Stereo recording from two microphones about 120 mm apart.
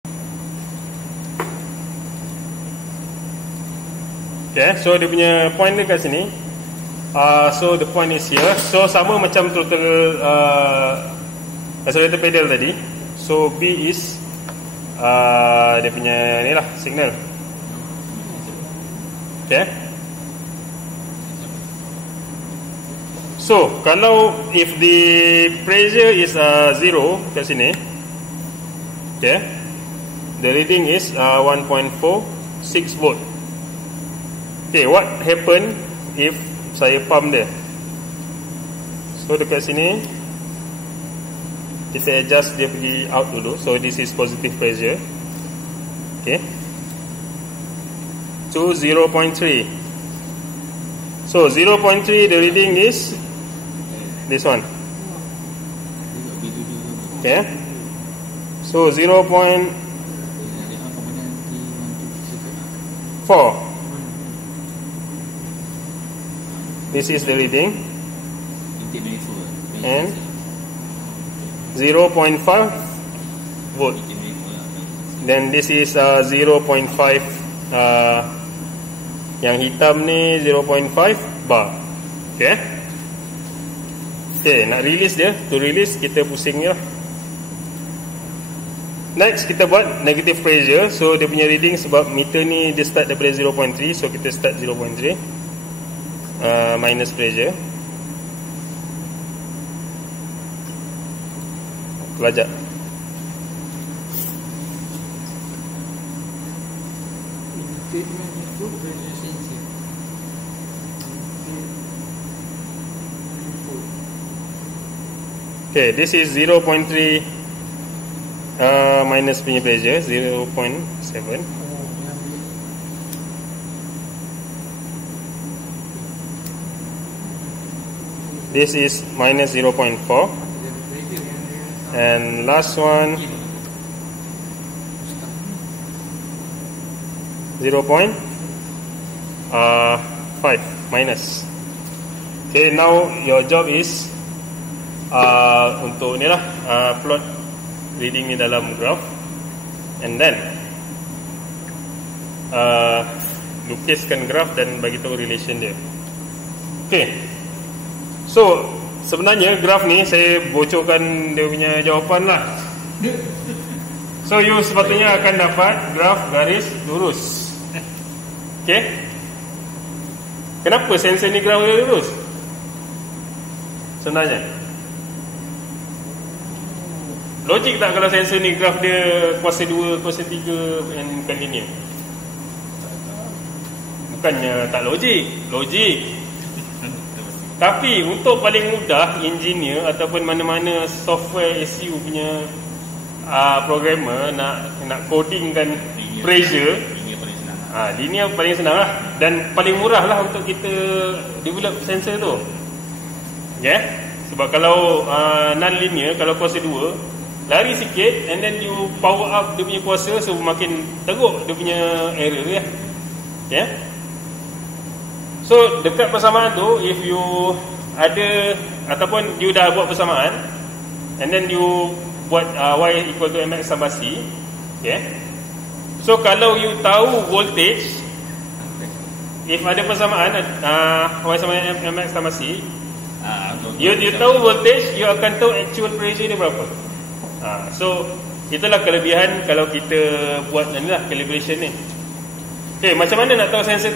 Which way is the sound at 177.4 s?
5° left (ahead or behind).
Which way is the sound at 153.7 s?
25° left (ahead or behind).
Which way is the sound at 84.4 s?
25° left (ahead or behind).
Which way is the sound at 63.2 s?
30° left (ahead or behind).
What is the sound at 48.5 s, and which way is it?
Speech, 25° left (ahead or behind).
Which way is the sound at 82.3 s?
20° left (ahead or behind).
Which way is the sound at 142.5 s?
30° left (ahead or behind).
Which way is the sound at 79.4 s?
35° left (ahead or behind).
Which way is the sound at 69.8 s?
30° left (ahead or behind).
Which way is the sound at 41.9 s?
30° left (ahead or behind).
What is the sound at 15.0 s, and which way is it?
Mantra, 25° left (ahead or behind).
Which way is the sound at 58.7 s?
35° left (ahead or behind).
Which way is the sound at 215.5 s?
5° left (ahead or behind).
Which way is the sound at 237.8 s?
15° left (ahead or behind).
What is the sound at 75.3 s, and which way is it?
Speech, 30° left (ahead or behind).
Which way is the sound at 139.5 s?
15° left (ahead or behind).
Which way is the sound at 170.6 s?
20° left (ahead or behind).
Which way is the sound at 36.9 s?
30° left (ahead or behind).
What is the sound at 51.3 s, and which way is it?
Speech, 25° left (ahead or behind).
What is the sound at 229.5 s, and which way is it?
Speech, 15° left (ahead or behind).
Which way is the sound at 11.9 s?
25° left (ahead or behind).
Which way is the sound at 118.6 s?
25° left (ahead or behind).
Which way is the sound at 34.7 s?
30° left (ahead or behind).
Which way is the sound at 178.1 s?
20° left (ahead or behind).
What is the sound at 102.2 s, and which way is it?
Speech, 25° left (ahead or behind).